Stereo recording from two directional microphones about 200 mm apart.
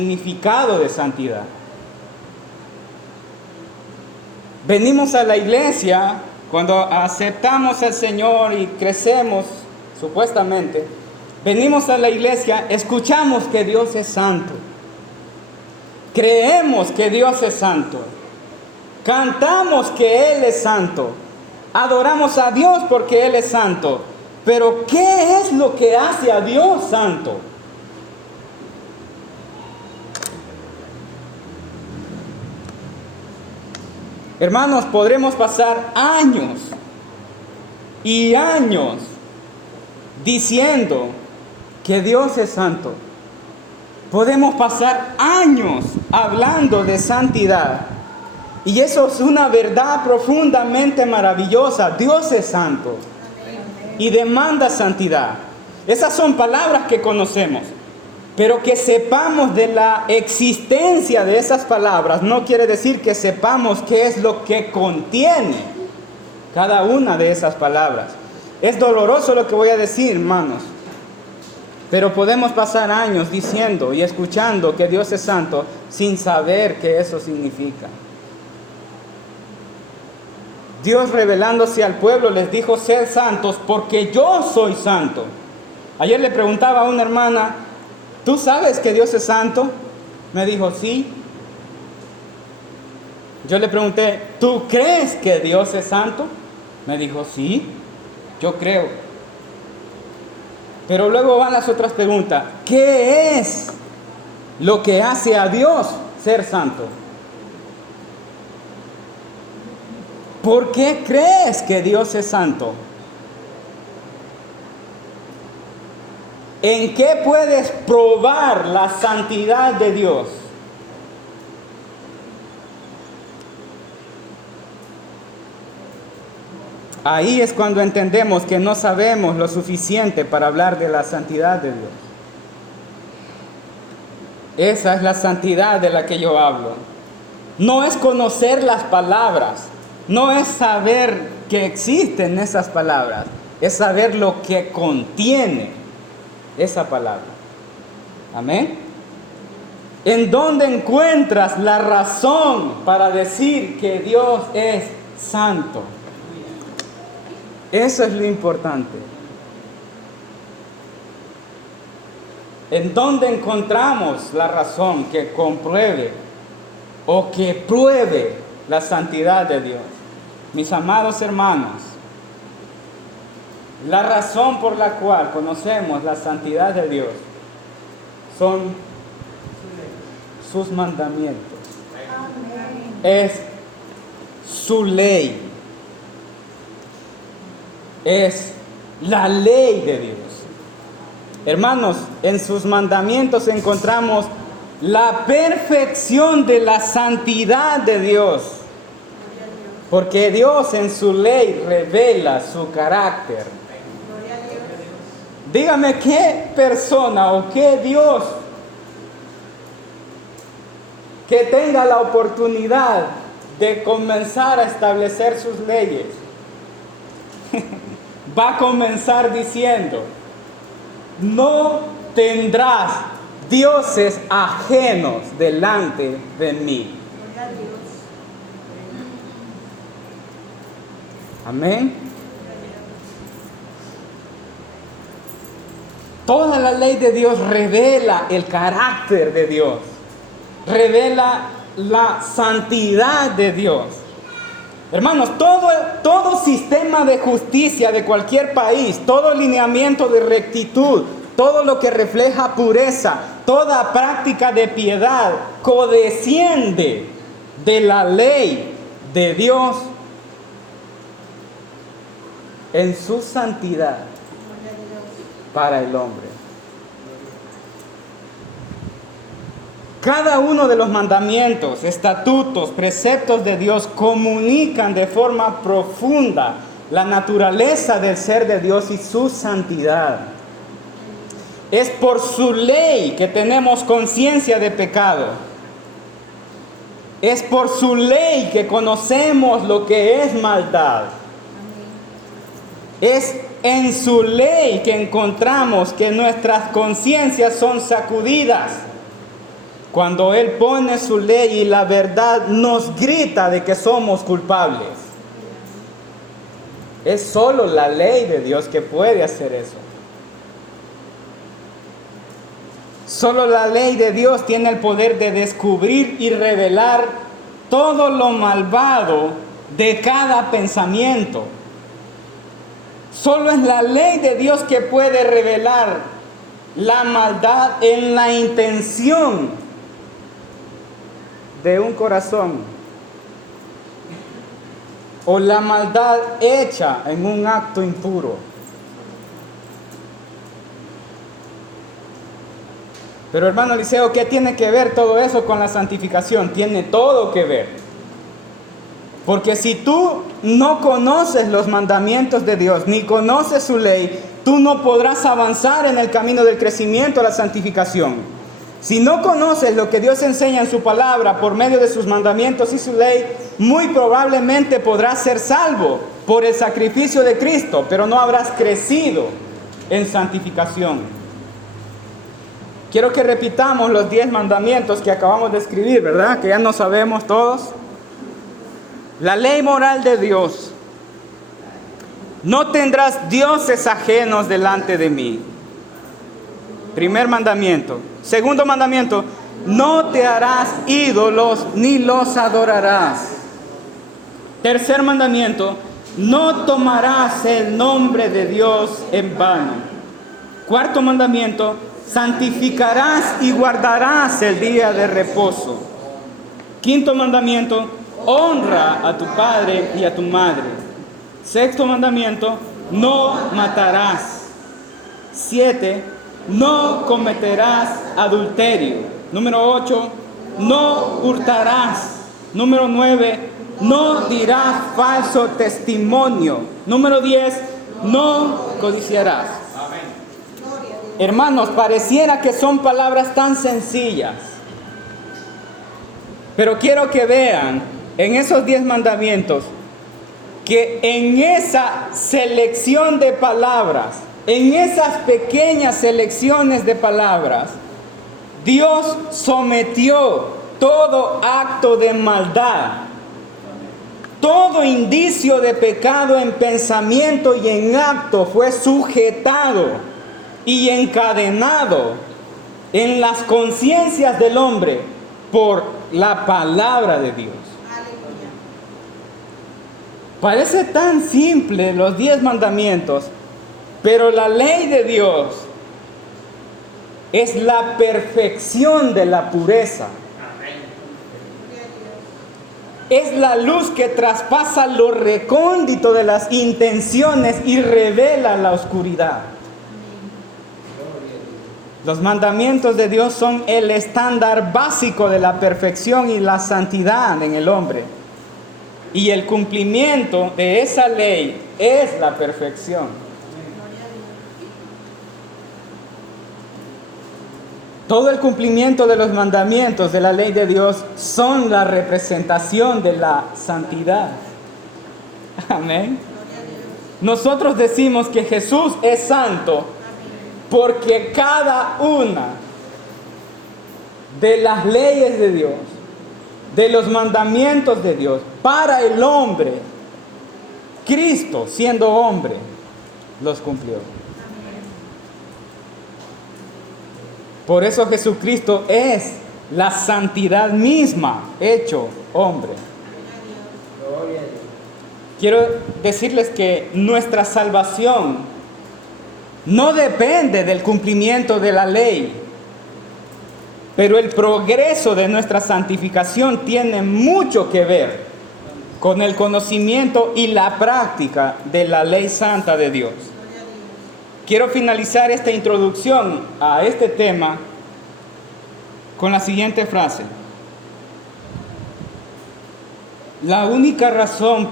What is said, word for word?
significado de santidad. Venimos a la iglesia cuando aceptamos al Señor y crecemos, supuestamente. Venimos a la iglesia, escuchamos que Dios es santo. Creemos que Dios es santo. Cantamos que Él es santo. Adoramos a Dios porque Él es santo. Pero ¿qué es lo que hace a Dios santo? Hermanos, podremos pasar años y años diciendo que Dios es santo. Podemos pasar años hablando de santidad. Y eso es una verdad profundamente maravillosa. Dios es santo y demanda santidad. Esas son palabras que conocemos. Pero que sepamos de la existencia de esas palabras no quiere decir que sepamos qué es lo que contiene cada una de esas palabras. Es doloroso lo que voy a decir, hermanos. Pero podemos pasar años diciendo y escuchando que Dios es santo sin saber qué eso significa. Dios, revelándose al pueblo, les dijo: sed santos porque yo soy santo. Ayer le preguntaba a una hermana: ¿tú sabes que Dios es santo? Me dijo: sí. Yo le pregunté: ¿tú crees que Dios es santo? Me dijo: sí, yo creo. Pero luego van las otras preguntas. ¿Qué es lo que hace a Dios ser santo? ¿Por qué crees que Dios es santo? ¿En qué puedes probar la santidad de Dios? Ahí es cuando entendemos que no sabemos lo suficiente para hablar de la santidad de Dios. Esa es la santidad de la que yo hablo. No es conocer las palabras, no es saber que existen esas palabras, es saber lo que contiene esa palabra. Amén. ¿En dónde encuentras la razón para decir que Dios es santo? Eso es lo importante. ¿En dónde encontramos la razón que compruebe o que pruebe la santidad de Dios? Mis amados hermanos, la razón por la cual conocemos la santidad de Dios son sus mandamientos. Es su ley. Es la ley de Dios. Hermanos, en sus mandamientos encontramos la perfección de la santidad de Dios. Porque Dios en su ley revela su carácter. Dígame qué persona o qué Dios que tenga la oportunidad de comenzar a establecer sus leyes va a comenzar diciendo: no tendrás dioses ajenos delante de mí. Amén. Toda la ley de Dios revela el carácter de Dios, revela la santidad de Dios. Hermanos, todo, todo sistema de justicia de cualquier país, todo lineamiento de rectitud, todo lo que refleja pureza, toda práctica de piedad, codesciende de la ley de Dios en su santidad para el hombre. Cada uno de los mandamientos, estatutos, preceptos de Dios comunican de forma profunda la naturaleza del ser de Dios y su santidad. Es por su ley que tenemos conciencia de pecado. Es por su ley que conocemos lo que es maldad. Es en su ley que encontramos que nuestras conciencias son sacudidas. Cuando Él pone su ley y la verdad nos grita de que somos culpables. Es solo la ley de Dios que puede hacer eso. Solo la ley de Dios tiene el poder de descubrir y revelar todo lo malvado de cada pensamiento. Solo es la ley de Dios que puede revelar la maldad en la intención de un corazón, o la maldad hecha en un acto impuro. Pero hermano Eliseo, ¿qué tiene que ver todo eso con la santificación? Tiene todo que ver. Porque si tú no conoces los mandamientos de Dios, ni conoces su ley, tú no podrás avanzar en el camino del crecimiento a la santificación. Si no conoces lo que Dios enseña en su palabra por medio de sus mandamientos y su ley, muy probablemente podrás ser salvo por el sacrificio de Cristo, pero no habrás crecido en santificación. Quiero que repitamos los diez mandamientos que acabamos de escribir, ¿verdad? Que ya no sabemos todos. La ley moral de Dios. No tendrás dioses ajenos delante de mí. Primer mandamiento. Segundo mandamiento. No te harás ídolos ni los adorarás. Tercer mandamiento. No tomarás el nombre de Dios en vano. Cuarto mandamiento. Santificarás y guardarás el día de reposo. Quinto mandamiento. Honra a tu padre y a tu madre. Sexto mandamiento. No matarás. Siete. No cometerás adulterio. Número ocho. No hurtarás. Número nueve. No dirás falso testimonio. Número diez. No codiciarás. Hermanos, pareciera que son palabras tan sencillas, pero quiero que vean en esos diez mandamientos que en esa selección de palabras, en esas pequeñas selecciones de palabras, Dios sometió todo acto de maldad, todo indicio de pecado en pensamiento y en acto fue sujetado y encadenado en las conciencias del hombre por la palabra de Dios. Parece tan simple los diez mandamientos, pero la ley de Dios es la perfección de la pureza. Es la luz que traspasa lo recóndito de las intenciones y revela la oscuridad. Los mandamientos de Dios son el estándar básico de la perfección y la santidad en el hombre. Y el cumplimiento de esa ley es la perfección. Todo el cumplimiento de los mandamientos de la ley de Dios son la representación de la santidad. Amén. Nosotros decimos que Jesús es santo porque cada una de las leyes de Dios, de los mandamientos de Dios, para el hombre, Cristo siendo hombre, los cumplió. Por eso Jesucristo es la santidad misma, hecho hombre. Quiero decirles que nuestra salvación no depende del cumplimiento de la ley, pero el progreso de nuestra santificación tiene mucho que ver con el conocimiento y la práctica de la ley santa de Dios. Quiero finalizar esta introducción a este tema con la siguiente frase. La única razón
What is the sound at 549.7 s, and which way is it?
A man's voice, 20° left (ahead or behind).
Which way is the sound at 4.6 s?
20° left (ahead or behind).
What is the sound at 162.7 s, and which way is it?
A man's voice, 20° left (ahead or behind).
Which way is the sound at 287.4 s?
20° left (ahead or behind).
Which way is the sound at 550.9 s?
20° left (ahead or behind).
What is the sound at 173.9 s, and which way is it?
A man's voice, 30° left (ahead or behind).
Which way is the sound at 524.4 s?
20° left (ahead or behind).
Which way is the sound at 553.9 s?
25° left (ahead or behind).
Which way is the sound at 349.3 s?
20° left (ahead or behind).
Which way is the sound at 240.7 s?
25° left (ahead or behind).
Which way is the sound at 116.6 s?
20° left (ahead or behind).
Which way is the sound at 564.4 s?
25° left (ahead or behind).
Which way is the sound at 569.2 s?
30° left (ahead or behind).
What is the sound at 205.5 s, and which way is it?
A man's voice, 20° left (ahead or behind).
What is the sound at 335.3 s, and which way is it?
A man's voice, 20° left (ahead or behind).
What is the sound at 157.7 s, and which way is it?
Speech, 15° left (ahead or behind).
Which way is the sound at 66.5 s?
25° left (ahead or behind).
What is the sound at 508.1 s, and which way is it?
A man's voice, 20° left (ahead or behind).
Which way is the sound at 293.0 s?
20° left (ahead or behind).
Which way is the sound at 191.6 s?
20° left (ahead or behind).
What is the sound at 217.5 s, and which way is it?
A woman's voice, 25° left (ahead or behind).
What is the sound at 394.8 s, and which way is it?
Speech, 20° left (ahead or behind).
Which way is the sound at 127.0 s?
20° left (ahead or behind).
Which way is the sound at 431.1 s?
30° left (ahead or behind).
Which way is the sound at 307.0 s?
20° left (ahead or behind).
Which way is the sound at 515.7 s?
25° left (ahead or behind).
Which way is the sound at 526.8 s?
20° left (ahead or behind).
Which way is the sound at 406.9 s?
30° left (ahead or behind).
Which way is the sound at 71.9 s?
20° left (ahead or behind).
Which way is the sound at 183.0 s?
25° left (ahead or behind).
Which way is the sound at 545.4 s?
25° left (ahead or behind).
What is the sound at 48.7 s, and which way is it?
A woman's voice, 15° left (ahead or behind).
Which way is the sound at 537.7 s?
25° left (ahead or behind).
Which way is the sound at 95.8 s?
25° left (ahead or behind).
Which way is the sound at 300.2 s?
25° left (ahead or behind).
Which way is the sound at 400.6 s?
25° left (ahead or behind).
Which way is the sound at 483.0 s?
25° left (ahead or behind).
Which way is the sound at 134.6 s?
20° left (ahead or behind).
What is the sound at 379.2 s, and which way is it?
A man's voice, centre (ahead or behind).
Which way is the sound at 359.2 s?
15° left (ahead or behind).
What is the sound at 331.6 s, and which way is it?
Speech, 15° left (ahead or behind).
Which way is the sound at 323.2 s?
25° left (ahead or behind).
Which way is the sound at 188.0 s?
25° left (ahead or behind).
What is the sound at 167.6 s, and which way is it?
A man's voice, 20° left (ahead or behind).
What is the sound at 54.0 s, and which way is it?
A woman's voice, 20° left (ahead or behind).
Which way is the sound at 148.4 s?
25° left (ahead or behind).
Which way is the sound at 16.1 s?
20° left (ahead or behind).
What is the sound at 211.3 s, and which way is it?
A man's voice, 20° left (ahead or behind).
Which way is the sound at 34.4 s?
15° left (ahead or behind).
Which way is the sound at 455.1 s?
25° left (ahead or behind).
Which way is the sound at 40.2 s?
20° left (ahead or behind).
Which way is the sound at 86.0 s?
25° left (ahead or behind).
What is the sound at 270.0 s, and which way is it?
A man's voice, 20° left (ahead or behind).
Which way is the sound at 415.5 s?
30° left (ahead or behind).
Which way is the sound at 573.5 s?
25° left (ahead or behind).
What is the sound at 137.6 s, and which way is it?
Speech, 25° left (ahead or behind).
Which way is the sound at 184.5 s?
25° left (ahead or behind).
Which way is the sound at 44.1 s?
15° left (ahead or behind).